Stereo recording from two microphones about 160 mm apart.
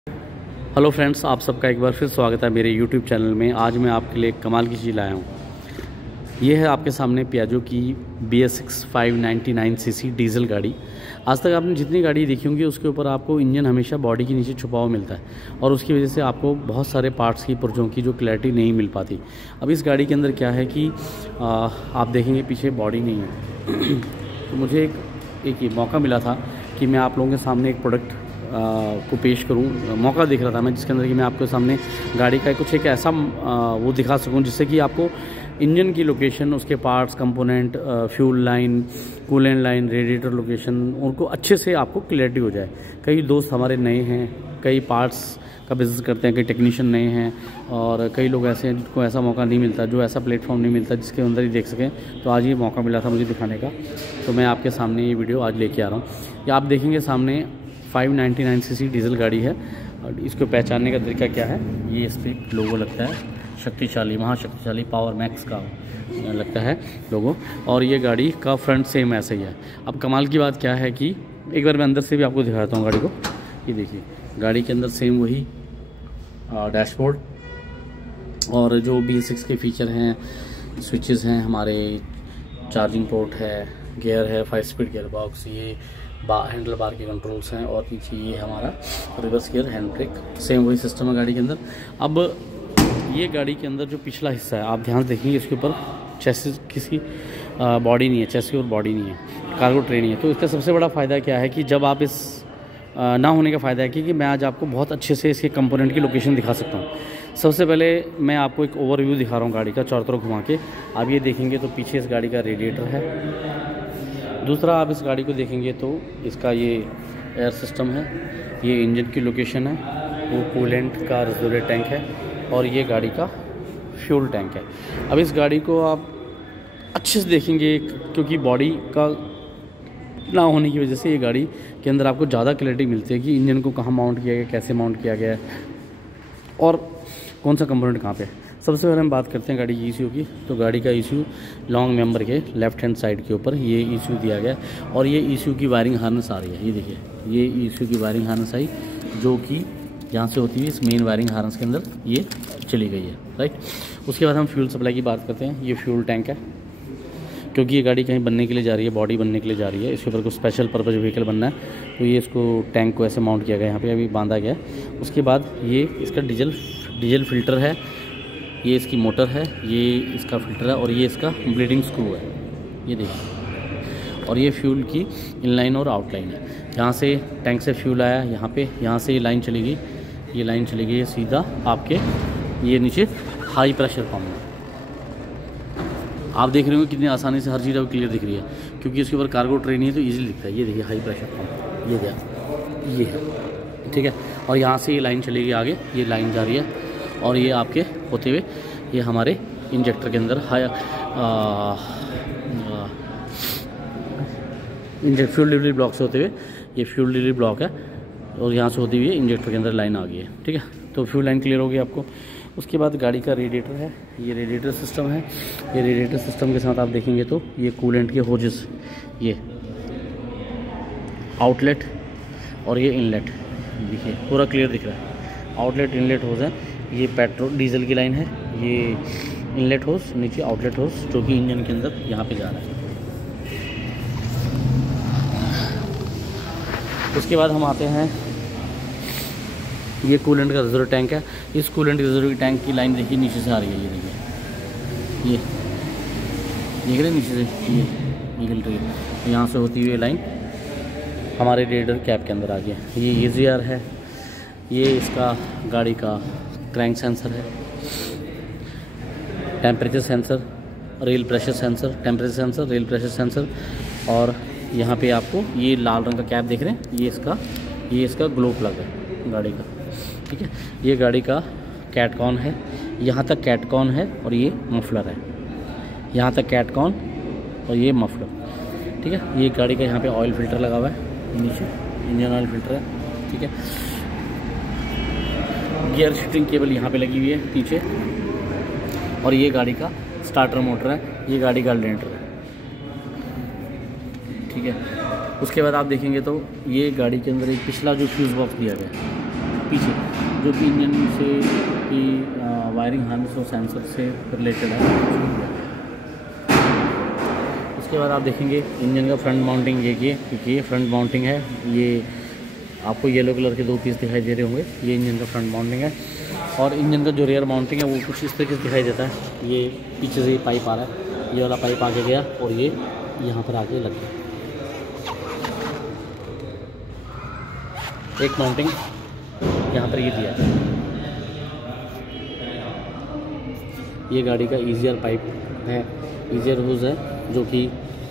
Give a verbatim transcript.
Hello friends, आप सबका एक बार फिर स्वागत है मेरे यूट्यूब चैनल में। आज मैं आपके लिए कमाल की चीज़ लाया हूँ। ये है आपके सामने पियाजो की B S six five ninety nine सी सी डीजल गाड़ी। आज तक आपने जितनी गाड़ी देखी होंगी उसके ऊपर आपको इंजन हमेशा बॉडी के नीचे छुपा हुआ मिलता है और उसकी वजह से आपको बहुत सारे पार्ट्स की पुर्जों की जो क्लैरिटी नहीं मिल पाती। अब इस गाड़ी के अंदर क्या है कि आ, आप देखेंगे पीछे बॉडी नहीं है। तो मुझे एक एक मौका मिला था कि मैं आप लोगों के सामने एक प्रोडक्ट को पेश करूं। मौका दिख रहा था मैं जिसके अंदर कि मैं आपके सामने गाड़ी का कुछ एक ऐसा आ, वो दिखा सकूं जिससे कि आपको इंजन की लोकेशन, उसके parts, component, fuel line, coolant line, radiator location, उनको अच्छे से आपको क्लियरिटी हो जाए। कई दोस्त हमारे नए हैं, कई पार्ट्स का बिज़नेस करते हैं, कई टेक्नीशियन नए हैं और कई लोग ऐसे हैं जिनको ऐसा मौका नहीं मिलता, जो ऐसा प्लेटफॉर्म नहीं मिलता जिसके अंदर ही देख सकें। तो आज ये मौका मिला था मुझे दिखाने का, तो मैं आपके सामने ये वीडियो आज लेके आ रहा हूँ। ये आप देखेंगे सामने फाइव नाइन्टी नाइन सी सी डीजल गाड़ी है और इसको पहचानने का तरीका क्या है, ये इस पर लोगो लगता है शक्तिशाली, महाशक्तिशाली पावर मैक्स का लगता है लोगो, और ये गाड़ी का फ्रंट सेम ऐसे ही है। अब कमाल की बात क्या है कि एक बार मैं अंदर से भी आपको दिखाता हूँ गाड़ी को। ये देखिए गाड़ी के अंदर सेम वही डैशबोर्ड और जो बी एस सिक्स के फीचर हैं, स्विचेस हैं, हमारे चार्जिंग पोर्ट है, गियर है, फाइव स्पीड गियर बॉक्स, ये बा हैंडल बार के कंट्रोल्स हैं और पीछे ये हमारा reverse gear, hand brake, same वही सिस्टम है गाड़ी के अंदर। अब ये गाड़ी के अंदर जो पिछला हिस्सा है आप ध्यान से देखेंगे, इसके ऊपर चेसिस किसी बॉडी नहीं है, चेसिस और बॉडी नहीं है, कार्गो ट्रे नहीं है। तो इसका सबसे बड़ा फ़ायदा क्या है कि जब आप इस आ, ना होने का फ़ायदा है कि, कि मैं आज आपको बहुत अच्छे से इसके कंपोनेंट की लोकेशन दिखा सकता हूँ। सबसे पहले मैं आपको एक ओवरव्यू दिखा रहा हूँ गाड़ी का चारों तरफ घुमा के। आप ये देखेंगे तो पीछे इस गाड़ी का रेडिएटर है। दूसरा आप इस गाड़ी को देखेंगे तो इसका ये एयर सिस्टम है, ये इंजन की लोकेशन है, वो कूलेंट का रिजर्वोयर टैंक है और ये गाड़ी का फ्यूल टैंक है। अब इस गाड़ी को आप अच्छे से देखेंगे क्योंकि बॉडी का ना होने की वजह से ये गाड़ी के अंदर आपको ज़्यादा क्लैरिटी मिलती है कि इंजन को कहाँ माउंट किया गया, कैसे माउंट किया गया है और कौन सा कंपोनेंट कहाँ पे है। सबसे पहले हम बात करते हैं गाड़ी की ईसीयू की। तो गाड़ी का ईसीयू लॉन्ग मेंबर के लेफ्ट हैंड साइड के ऊपर ये ईसीयू दिया गया और ये ईसीयू की वायरिंग हार्नेस आ रही है। ये देखिए ये ईसीयू की वायरिंग हार्नेस आई जो कि यहाँ से होती है इस मेन वायरिंग हार्नेस के अंदर ये चली गई है, राइट। उसके बाद हम फ्यूल सप्लाई की बात करते हैं। ये फ्यूल टैंक है क्योंकि ये गाड़ी कहीं बनने के लिए जा रही है, बॉडी बनने के लिए जा रही है, इसके ऊपर कुछ स्पेशल पर्पज़ व्हीकल बनना है तो ये इसको टैंक को ऐसे माउंट किया गया, यहाँ पे अभी बांधा गया। उसके बाद ये इसका डीजल डीजल फिल्टर है, ये इसकी मोटर है, ये इसका फिल्टर है और ये इसका ब्लीडिंग स्क्रू है, ये देखिए। और ये फ्यूल की इनलाइन और आउटलाइन है। यहाँ से टैंक से फ्यूल आया यहाँ पे, यहाँ से ये लाइन चलेगी, ये लाइन चलेगी सीधा आपके ये नीचे हाई प्रेशर पंप में। आप देख रहे हो कितनी आसानी से हर चीज़ अब क्लियर दिख रही है, क्योंकि इसके ऊपर कार्गो ट्रे नहीं है तो ईजिली दिखता है। ये देखिए हाई प्रेशर पंप, ये दिया, ये है, ठीक है। और यहाँ से ये लाइन चलेगी आगे, ये लाइन जा रही है और ये आपके होते हुए ये हमारे इंजेक्टर के अंदर high inject fuel delivery block से होते हुए ये फ्यूल डिलीवरी ब्लॉक है और यहाँ से होती हुई इंजेक्टर के अंदर लाइन आ गई है, ठीक है। तो फ्यूल लाइन क्लियर होगी आपको। उसके बाद गाड़ी का रेडिएटर है, ये रेडिएटर सिस्टम है। ये रेडिएटर सिस्टम के साथ आप देखेंगे तो ये कूलेंट के होजेस, ये आउटलेट और ये इनलेट, देखिए पूरा क्लियर दिख रहा है। आउटलेट इनलेट होज है, ये पेट्रोल डीजल की लाइन है, ये इनलेट होज, नीचे आउटलेट होज जो कि इंजन के अंदर यहाँ पे जा रहा है। उसके बाद हम आते हैं, ये कूलेंट का रिजर्व टैंक है। इस कूलेंट रिजर्व टैंक की लाइन देखिए नीचे से आ रही है, ये देखिए, ये देख रहे हैं नीचे से ये निकल रही है, यहाँ से होती हुई लाइन हमारे रेडिएटर कैप के अंदर आ गया। ये ई जी आर है, ये इसका गाड़ी का क्रैंक सेंसर है, temperature sensor, rail pressure sensor, temperature sensor, rail pressure sensor. और यहाँ पे आपको ये लाल रंग का कैप देख रहे हैं, ये इसका ये इसका ग्लो प्लग है गाड़ी का, ठीक है। ये गाड़ी का कैटकॉन है, यहाँ तक कैटकॉन है और ये मफलर है, यहाँ तक कैटकॉन और ये मफलर, ठीक है। ये गाड़ी का यहाँ पे ऑयल फिल्टर लगा हुआ है, नीचे इंजन ऑयल फिल्टर है, ठीक है। गियर शिफ्टिंग केबल यहाँ पे लगी हुई है पीछे, और ये गाड़ी का स्टार्टर मोटर है, ये गाड़ी का अल्टरनेटर है, ठीक है। उसके बाद आप देखेंगे तो ये गाड़ी के अंदर एक पिछला जो फ्यूज़ बॉक्स दिया गया है पीछे, जो कि इंजन से की वायरिंग हार्नेस और सेंसर से रिलेटेड है। उसके बाद आप देखेंगे इंजन का फ्रंट माउंटिंग, ये किए क्योंकि ये फ्रंट माउंटिंग है, ये आपको येलो कलर के दो पीस दिखाई दे रहे होंगे, ये इंजन का फ्रंट माउंटिंग है। और इंजन का जो रियर माउंटिंग है वो कुछ इस तरीके से दिखाई देता है, ये पीछे से ये पाइप आ रहा है, ये वाला पाइप आगे गया और ये यहाँ पर आके लग गया। एक माउंटिंग यहाँ पर ये दिया है, ये गाड़ी का ईजीआर पाइप है, ईजीआर होज है जो कि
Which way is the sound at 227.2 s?
5° left (ahead or behind).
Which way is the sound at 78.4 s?
25° left (ahead or behind).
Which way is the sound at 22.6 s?
10° right (ahead or behind).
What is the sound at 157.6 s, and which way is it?
Speech, centre (ahead or behind).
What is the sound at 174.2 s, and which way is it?
Speech, 5° right (ahead or behind).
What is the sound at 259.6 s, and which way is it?
Speech, 10° left (ahead or behind).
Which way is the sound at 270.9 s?
10° left (ahead or behind).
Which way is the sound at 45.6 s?
5° right (ahead or behind).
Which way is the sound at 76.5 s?
15° left (ahead or behind).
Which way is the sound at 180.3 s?
Centre (ahead or behind).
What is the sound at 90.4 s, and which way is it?
Speech, 25° left (ahead or behind).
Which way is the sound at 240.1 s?
15° left (ahead or behind).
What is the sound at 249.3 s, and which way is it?
Speech, 15° left (ahead or behind).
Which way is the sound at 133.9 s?
20° left (ahead or behind).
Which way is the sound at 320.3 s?
20° left (ahead or behind).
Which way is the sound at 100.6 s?
10° right (ahead or behind).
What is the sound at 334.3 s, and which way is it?
Speech, 15° left (ahead or behind).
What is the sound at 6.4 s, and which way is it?
A man's voice, centre (ahead or behind).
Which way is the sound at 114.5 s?
5° left (ahead or behind).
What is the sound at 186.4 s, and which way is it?
Speech, centre (ahead or behind).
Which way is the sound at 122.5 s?
Centre (ahead or behind).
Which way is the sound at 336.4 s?
30° left (ahead or behind).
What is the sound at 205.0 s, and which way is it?
A man's voice, 20° left (ahead or behind).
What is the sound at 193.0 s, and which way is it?
Speech, 15° right (ahead or behind).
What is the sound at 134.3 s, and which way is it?
A man's voice, 5° left (ahead or behind).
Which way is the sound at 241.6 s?
5° right (ahead or behind).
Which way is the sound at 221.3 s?
5° left (ahead or behind).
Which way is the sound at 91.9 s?
Centre (ahead or behind).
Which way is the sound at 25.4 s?
10° right (ahead or behind).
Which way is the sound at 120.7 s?
10° right (ahead or behind).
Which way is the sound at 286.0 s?
10° right (ahead or behind).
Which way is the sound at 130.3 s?
10° left (ahead or behind).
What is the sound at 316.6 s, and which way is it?
Speech, centre (ahead or behind).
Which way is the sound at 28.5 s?
Centre (ahead or behind).